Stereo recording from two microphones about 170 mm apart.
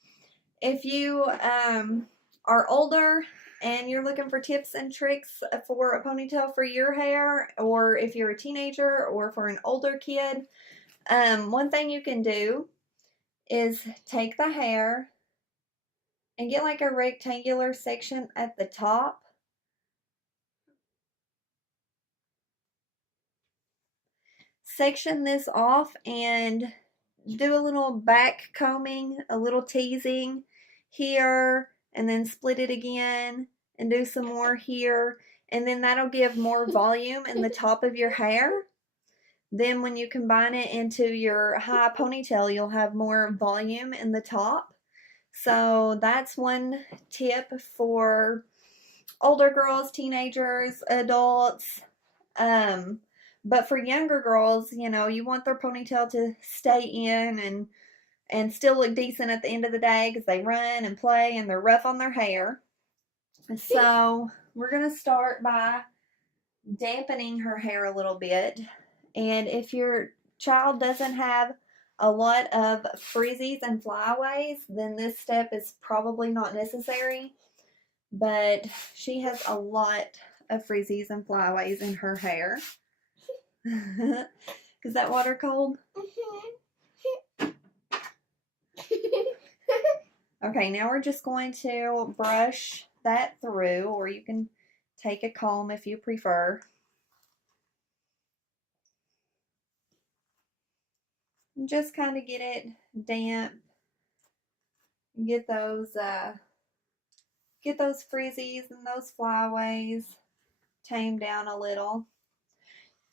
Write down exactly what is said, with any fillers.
If you um, are older and you're looking for tips and tricks for a ponytail for your hair, or if you're a teenager or for an older kid, um, one thing you can do is take the hair and get like a rectangular section at the top. Section this off and do a little back combing, a little teasing here, and then split it again and do some more here, and then that'll give more volume in the top of your hair. Then when you combine it into your high ponytail, you'll have more volume in the top. So that's one tip for older girls, teenagers, adults. Um, but for younger girls, you know, you want their ponytail to stay in and and still look decent at the end of the day because they run and play and they're rough on their hair. So we're going to start by dampening her hair a little bit. And if your child doesn't have a lot of frizzies and flyaways, then this step is probably not necessary. But she has a lot of frizzies and flyaways in her hair. Is that water cold? Okay, now we're just going to brush that through, or you can take a comb if you prefer. Just kind of get it damp. Get those uh, get those frizzies and those flyaways tamed down a little.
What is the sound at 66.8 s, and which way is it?
A woman's voice, 65° left (ahead or behind).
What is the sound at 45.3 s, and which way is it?
A woman's voice, 40° left (ahead or behind).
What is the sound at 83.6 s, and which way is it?
Speech, 50° left (ahead or behind).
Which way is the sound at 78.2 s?
30° left (ahead or behind).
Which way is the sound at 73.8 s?
25° left (ahead or behind).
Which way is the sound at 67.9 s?
50° left (ahead or behind).